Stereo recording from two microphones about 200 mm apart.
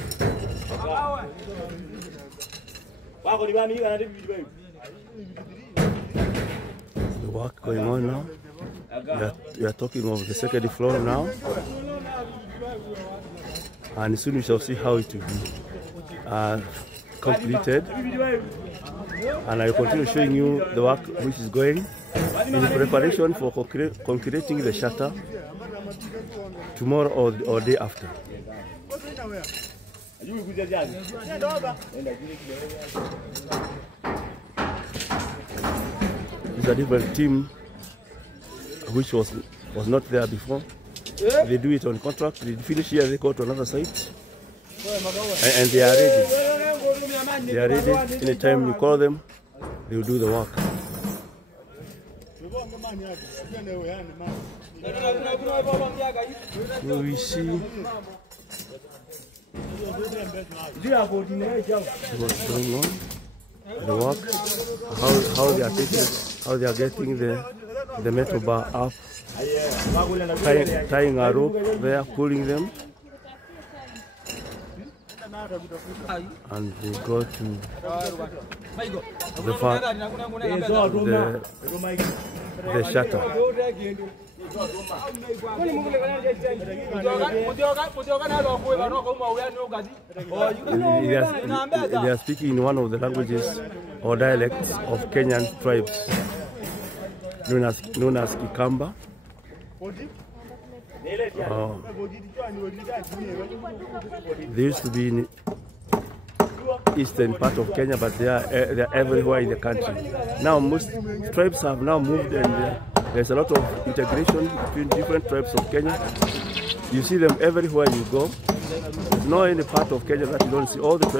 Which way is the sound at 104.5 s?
5° right (ahead or behind).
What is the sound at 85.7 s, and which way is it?
Speech, 50° right (ahead or behind).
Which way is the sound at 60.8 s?
60° left (ahead or behind).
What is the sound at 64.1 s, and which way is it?
Speech, 15° left (ahead or behind).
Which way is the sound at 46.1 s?
35° left (ahead or behind).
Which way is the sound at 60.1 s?
35° left (ahead or behind).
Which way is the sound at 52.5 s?
40° left (ahead or behind).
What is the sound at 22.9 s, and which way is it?
Speech, 5° right (ahead or behind).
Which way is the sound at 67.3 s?
15° left (ahead or behind).